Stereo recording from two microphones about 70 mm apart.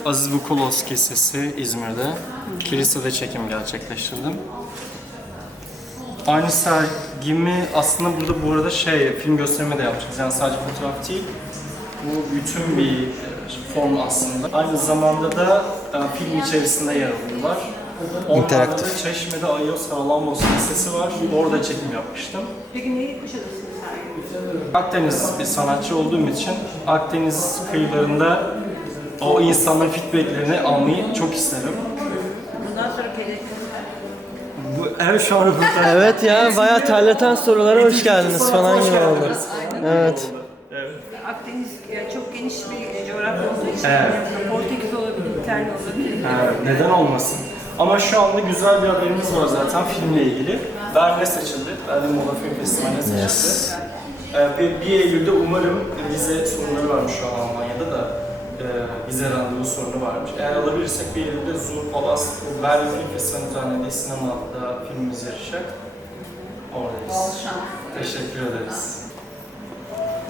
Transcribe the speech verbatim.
Aziz Vukulos Kilisesi İzmir'de. Kilisede çekim gerçekleştirdim. Aynı sergimi aslında burada bu arada şey, film gösterimi de yapacağız. Yani sadece fotoğraf değil. Bu bütün bir form aslında. Aynı zamanda da film içerisinde yer alıyorlar. İnteraktif. Çeşme'de Ayos Haralambos Kilisesi var. Orada çekim yapmıştım. Peki neyi kuşatırsınız sergide? Akdeniz bir sanatçı olduğum için Akdeniz kıyılarında o insanların feedbacklerini almayı çok isterim. Bundan sonra hedefiniz bu, evet şu an burada. Evet ya, bayağı terleten sorulara hoş geldiniz falan gibi oldu. Evet. Evet. Akdeniz yani çok geniş bir coğrafya olduğu için evet. Portekiz olabilir, İtalya olabilir. Evet, neden olmasın? Ama şu anda güzel bir haberimiz var zaten filmle ilgili. Berlin'e seçildi, Berlin Moda Film Festivali'ne seçildi. Yes. Ee, bir Eylül'de umarım vize sorunları varmış şu an Almanya'da da. Vize randevu sorunu varmış. Eğer alabilirsek bir Eylül'de Zur Palast, Berlin Film Festivali düzenlediği sinemada filmimiz yarışacak. Oradayız. Bol şans. Teşekkür ederiz.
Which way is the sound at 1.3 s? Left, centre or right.
Centre.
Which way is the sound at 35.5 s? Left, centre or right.
Centre.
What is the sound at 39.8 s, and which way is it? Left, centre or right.
Speech, centre.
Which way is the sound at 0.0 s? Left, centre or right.
Centre.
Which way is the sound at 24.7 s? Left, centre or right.
Centre.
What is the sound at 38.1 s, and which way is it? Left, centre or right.
Speech, centre.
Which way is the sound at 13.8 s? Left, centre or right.
Centre.